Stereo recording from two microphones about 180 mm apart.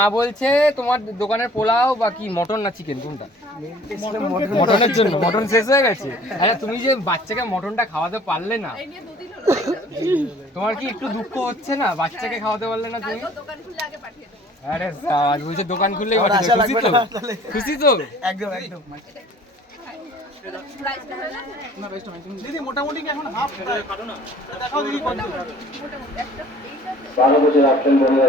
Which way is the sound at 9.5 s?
15° right (ahead or behind).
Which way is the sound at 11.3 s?
15° left (ahead or behind).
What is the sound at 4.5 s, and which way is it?
Speech, 30° left (ahead or behind).